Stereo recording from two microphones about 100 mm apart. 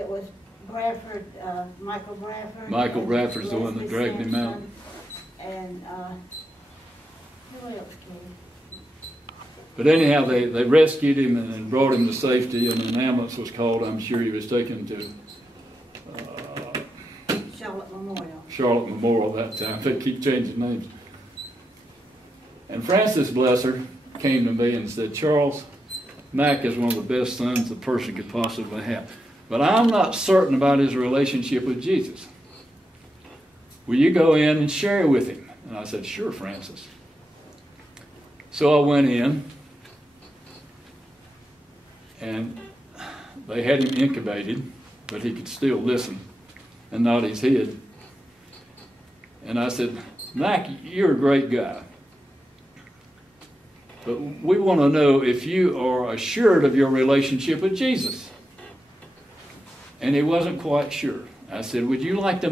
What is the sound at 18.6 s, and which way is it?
Speech, 45° right (ahead or behind).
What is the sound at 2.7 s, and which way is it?
A man's voice, 10° right (ahead or behind).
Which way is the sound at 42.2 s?
5° right (ahead or behind).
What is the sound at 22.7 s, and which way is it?
Speech, 35° right (ahead or behind).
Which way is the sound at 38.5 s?
5° right (ahead or behind).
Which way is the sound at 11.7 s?
30° right (ahead or behind).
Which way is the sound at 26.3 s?
15° right (ahead or behind).